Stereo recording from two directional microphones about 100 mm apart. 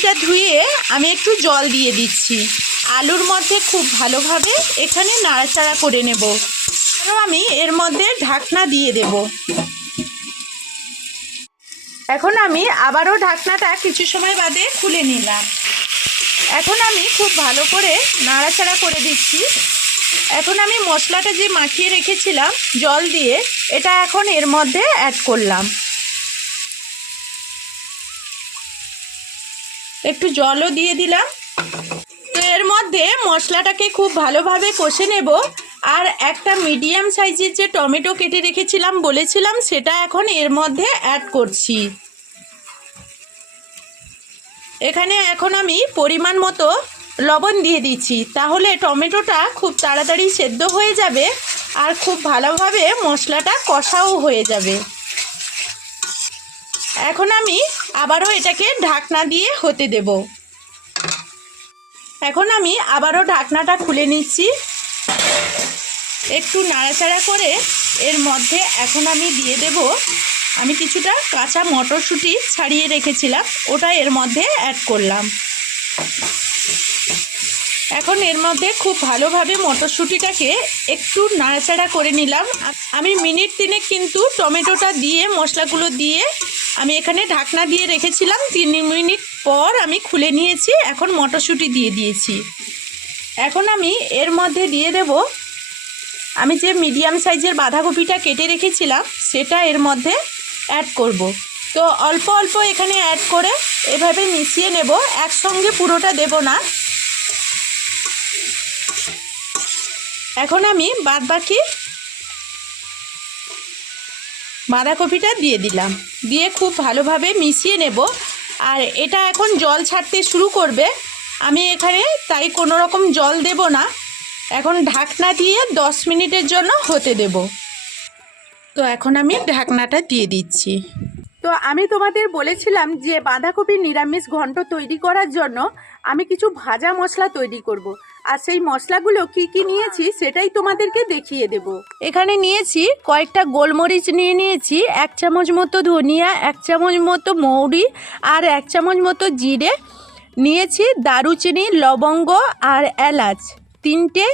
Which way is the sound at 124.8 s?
50° right (ahead or behind).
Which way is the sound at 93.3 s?
85° right.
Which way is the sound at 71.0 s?
90° right.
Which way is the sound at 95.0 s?
20° right (ahead or behind).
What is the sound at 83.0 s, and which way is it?
Speech, 90° right.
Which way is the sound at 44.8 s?
50° right (ahead or behind).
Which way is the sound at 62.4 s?
50° right (ahead or behind).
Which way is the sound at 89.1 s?
90° right.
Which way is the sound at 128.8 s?
90° right.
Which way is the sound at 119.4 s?
45° right (ahead or behind).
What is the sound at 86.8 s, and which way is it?
Stir, 90° right.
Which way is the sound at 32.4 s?
65° right (ahead or behind).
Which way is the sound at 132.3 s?
35° left (ahead or behind).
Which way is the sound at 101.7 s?
50° right (ahead or behind).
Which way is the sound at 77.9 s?
85° right.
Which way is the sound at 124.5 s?
65° right (ahead or behind).